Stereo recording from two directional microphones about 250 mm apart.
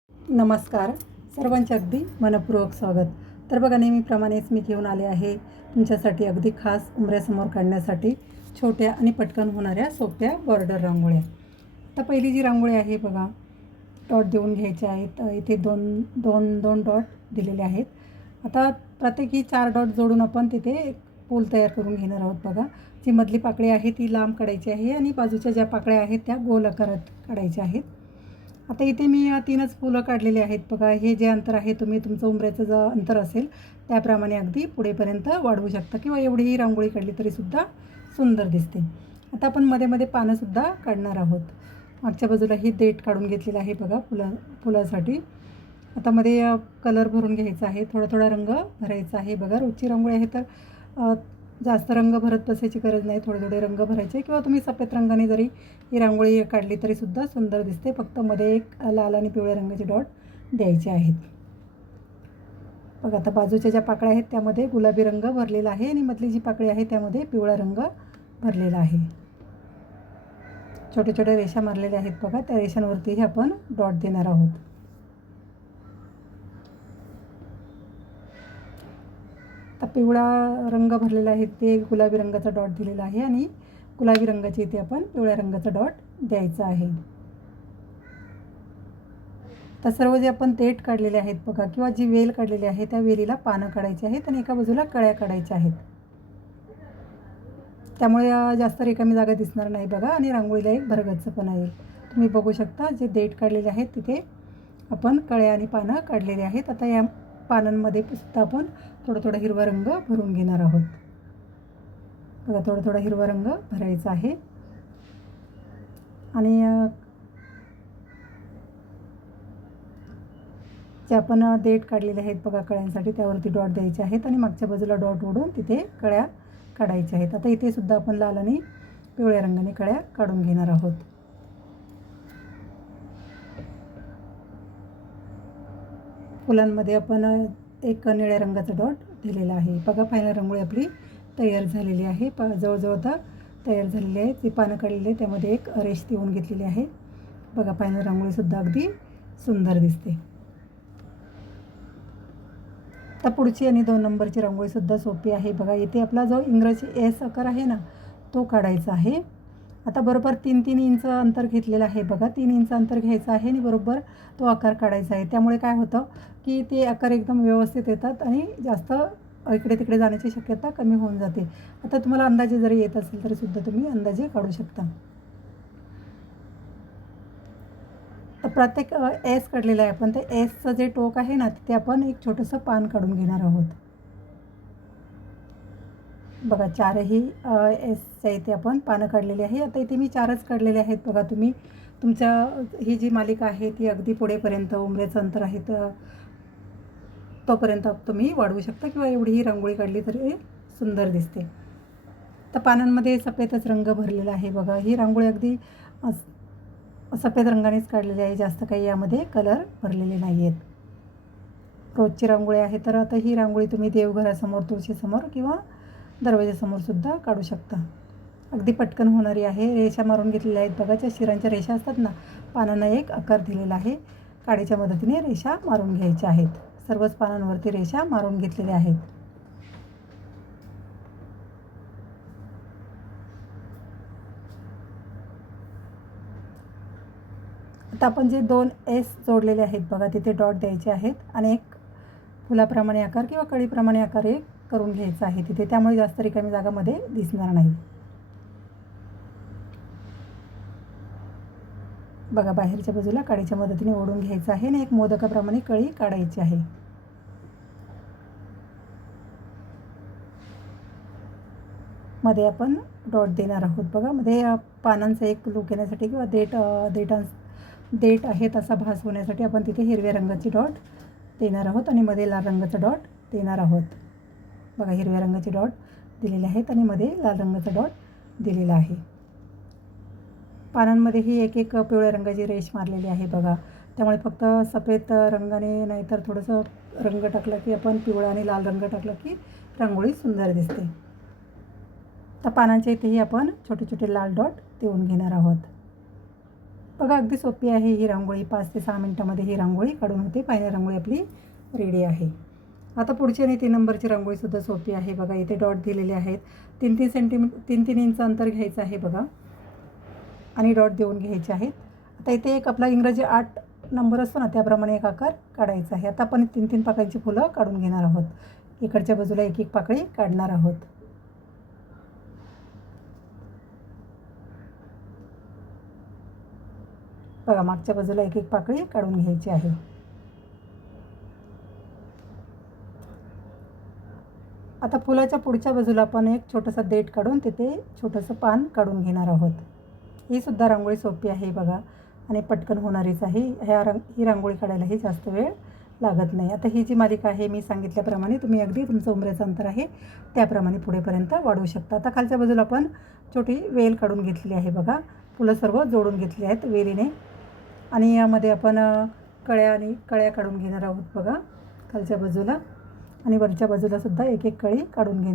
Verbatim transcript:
नमस्कार, सर्वांचे अगदी मनपूर्वक स्वागत। तर बघा, नेहमीप्रमाणेच मी घेऊन आले आहे तुमच्यासाठी अगदी खास उंबऱ्यासमोर काढण्यासाठी छोट्या आणि पटकन होणाऱ्या सोप्या बॉर्डर रांगोळ्या। तर पहिली जी रांगोळी आहे बघा, डॉट देऊन घ्यायचे आहेत। इथे दोन दोन दोन डॉट दिलेले आहेत। आता प्रत्येकी चार डॉट जोडून आपण तिथे एक पूल तयार करून घेणार आहोत। बघा, जी मधली पाकळी आहे ती लांब काढायची आहे आणि बाजूच्या ज्या पाकळ्या आहेत त्या गोल आकारात काढायच्या आहेत। आता इथे मी तीनच फुलं काढलेली आहेत। बघा, हे जे अंतर आहे तुम्ही तुमचं उंबऱ्याचं जे अंतर असेल त्याप्रमाणे अगदी पुढेपर्यंत वाढवू शकता किंवा एवढीही रांगोळी काढली तरीसुद्धा सुंदर दिसते। आता आपण मध्ये मध्ये पानंसुद्धा काढणार आहोत। मागच्या बाजूला ही देठ काढून घेतलेलं आहे बघा फुला फुलासाठी। आता मध्ये कलर भरून घ्यायचा आहे, थोडा थोडा रंग भरायचा आहे। बघा, रोजची रांगोळी आहे तर जास्त रंग भरत बसायची गरज नाही, थोडे थोडे रंग भरायचे किंवा तुम्ही सफेद रंगाने जरी ही रांगोळी काढली तरीसुद्धा सुंदर दिसते। फक्त मध्ये एक लाल आणि पिवळ्या रंगाचे डॉट द्यायचे आहेत। बघा, आता बाजूच्या ज्या पाकळ्या आहेत त्यामध्ये गुलाबी रंग भरलेला आहे आणि मधली जी पाकळी आहे त्यामध्ये पिवळा रंग भरलेला आहे। छोटे छोटे रेषा मारलेल्या आहेत बघा, त्या रेषांवरतीही आपण डॉट देणार आहोत। आता पिवळा रंग भरलेला आहे ते गुलाबी रंगाचा डॉट दिलेला आहे आणि गुलाबी रंगाची इथे आपण पिवळ्या रंगाचा डॉट द्यायचा आहे। तर सर्व जे आपण देठ काढलेले आहेत बघा किंवा जी वेल काढलेली आहे त्या वेलीला पानं काढायची आहेत आणि एका बाजूला कळ्या काढायच्या आहेत। त्यामुळे जास्त रिकामी जागा दिसणार नाही बघा आणि रांगोळीला एक भरगच्चपणा येईल। तुम्ही बघू शकता जे देठ काढलेले आहेत तिथे आपण कळ्या आणि पानं काढलेली आहेत। आता या पानांमध्ये सुद्धा आपण थोडं थोडं हिरवा रंग भरून घेणार आहोत। बघा, थोडा थोडा हिरवा रंग भरायचा आहे आणि जे आपण देठ काढलेले आहेत बघा कळ्यांसाठी त्यावरती डॉट द्यायचे आहेत आणि मागच्या बाजूला डॉट ओढून तिथे कळ्या काढायच्या आहेत। आता इथे सुद्धा आपण लाल आणि पिवळ्या रंगाने कळ्या काढून घेणार आहोत। फुलांमध्ये आपण एक निळ्या रंगाचा डॉट दिलेला आहे। बघा, फायनल रांगोळी आपली तयार झालेली आहे। पा जवळजवळ आता तयार झालेली आहे। ती पानं काढलेली आहे त्यामध्ये एक रेष देऊन घेतलेली आहे। बघा, फायनल रांगोळीसुद्धा अगदी सुंदर दिसते। आता पुढची आणि दोन नंबरची रांगोळीसुद्धा सोपी आहे। बघा, इथे आपला जो इंग्रजी एस आकार आहे ना तो काढायचा आहे। आता बरोबर तीन तीन इंच अंतर घेतलेलं आहे। बघा, तीन इंच अंतर घ्यायचं आहे आणि बरोबर तो आकार काढायचा आहे। त्यामुळे काय होतं की ते आकार एकदम व्यवस्थित येतात आणि जास्त इकडे तिकडे जाण्याची शक्यता कमी होऊन जाते। आता तुम्हाला अंदाजे जरी येत असेल तरीसुद्धा तुम्ही अंदाजे काढू शकता। तर प्रत्येक एस काढलेला आहे आपण, ते एसचं जे टोक आहे ना तिथे आपण एक छोटंसं पान काढून घेणार आहोत। बघा, चारही एसच्या इथे आपण पानं काढलेली आहे। आता इथे मी चारच काढलेले आहेत। बघा, तुम्ही तुमच्या ही जी मालिका आहे ती अगदी पुढेपर्यंत उंबऱ्याचं अंतर आहे तर तोपर्यंत तुम्ही वाढवू शकता किंवा एवढीही रांगोळी काढली तरी सुंदर दिसते। तर पानांमध्ये सफेदच रंग भरलेला आहे बघा. ही रांगोळी अगदी सफेद रंगानेच काढलेली आहे, जास्त काही यामध्ये कलर भरलेले नाही आहेत. रोजची रांगोळी आहे. तर आता ही रांगोळी तुम्ही देवघरासमोर, तुळशीसमोर किंवा दरवाजासमोरसुद्धा काढू शकता. अगदी पटकन होणारी आहे. रेषा मारून घेतलेल्या आहेत बघा. ज्या शिरांच्या रेषा असतात ना, पानांना एक आकार दिलेला आहे. काडीच्या मदतीने रेषा मारून घ्यायच्या आहेत. सर्वच पानांवरती रेषा मारून घेतलेल्या आहेत. आता आपण जे दोन एस जोडलेले आहेत बघा, तिथे डॉट द्यायचे आहेत आणि एक फुलाप्रमाणे आकार किंवा कळीप्रमाणे आकार एक करून घ्यायचा आहे तिथे. त्यामुळे जास्त रिकामी जागामध्ये दिसणार नाही. बघा, बाहेरच्या बाजूला काडीच्या मदतीने ओढून घ्यायचं आहे आणि एक मोदकाप्रमाणे कळी काढायची आहे. मध्ये आपण डॉट देणार आहोत बघा. मध्ये पानांचा एक लूक येण्यासाठी किंवा देठ देठां देठ आहे तसा भास होण्यासाठी आपण तिथे हिरव्या रंगाची डॉट देणार आहोत आणि मध्ये लाल रंगाचा डॉट देणार आहोत. बघा, हिरव्या रंगाचे डॉट दिलेले आहेत आणि मध्ये लाल रंगाचा डॉट दिलेला आहे. पानांमध्येही एक एक पिवळ्या रंगाची रेष मारलेली आहे बघा. त्यामुळे फक्त सफेद रंगाने नाही तर थोडंसं रंग टाकला की आपण पिवळा आणि लाल रंग टाकला की रांगोळी सुंदर दिसते. तर पानांच्या इथेही आपण छोटे छोटे लाल डॉट देऊन घेणार आहोत. बघा, अगदी सोपी आहे ही रांगोळी. पाच ते सहा मिनटामध्ये ही रांगोळी काढून होते. फायनल रांगोळी आपली रेडी आहे. आता पुढची आणि तीन नंबरची रांगोळीसुद्धा सोपी आहे बघा. इथे डॉट दिलेले आहेत. तीन तीन सेंटीमी तीन तीन इंच अंतर घ्यायचं आहे बघा आणि डॉट देऊन घ्यायचे आहेत. आता इथे एक आपला इंग्रजी आठ नंबर असतो ना, त्याप्रमाणे एक आकार काढायचा आहे. आता आपण तीन तीन पाकळ्यांची फुलं काढून घेणार आहोत. इकडच्या बाजूला एक एक पाकळी काढणार आहोत. बघा, मागच्या बाजूला एक एक पाकळी काढून घ्यायची आहे. आता फुलाच्या पुढच्या बाजूला आपण एक छोटंसं देठ काढून तिथे छोटंसं पान काढून घेणार आहोत. ही सुद्धा रांगोळी सोपी आहे बघा आणि पटकन होणारीच आहे. ह्या रंग ही रांगोळी काढायलाही जास्त वेळ लागत नाही. आता ही जी मालिका आहे मी सांगितल्याप्रमाणे तुम्ही अगदी तुमचं उंबऱ्याचं अंतर आहे त्याप्रमाणे पुढेपर्यंत वाढवू शकता. आता खालच्या बाजूला आपण छोटी वेल काढून घेतली आहे बघा. फुलं सर्व जोडून घेतली आहेत वेलीने आणि यामध्ये आपण कळ्या आणि कळ्या काढून घेणार आहोत बघा खालच्या बाजूला आणि वरच्या बाजूला सुद्धा एक एक कळी काढून घेणार.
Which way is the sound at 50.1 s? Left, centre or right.
Right.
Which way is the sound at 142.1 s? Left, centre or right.
Right.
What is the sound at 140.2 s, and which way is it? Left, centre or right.
A woman's voice, right.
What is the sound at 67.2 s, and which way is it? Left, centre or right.
A woman's voice, right.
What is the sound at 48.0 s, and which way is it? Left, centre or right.
A woman's voice, right.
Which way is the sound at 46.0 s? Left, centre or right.
Right.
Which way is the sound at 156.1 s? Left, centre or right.
Centre.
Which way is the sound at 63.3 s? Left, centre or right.
Right.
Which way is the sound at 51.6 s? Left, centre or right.
Right.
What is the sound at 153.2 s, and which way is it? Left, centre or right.
A woman's voice, centre.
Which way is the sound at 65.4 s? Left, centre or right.
Right.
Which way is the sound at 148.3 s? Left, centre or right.
Right.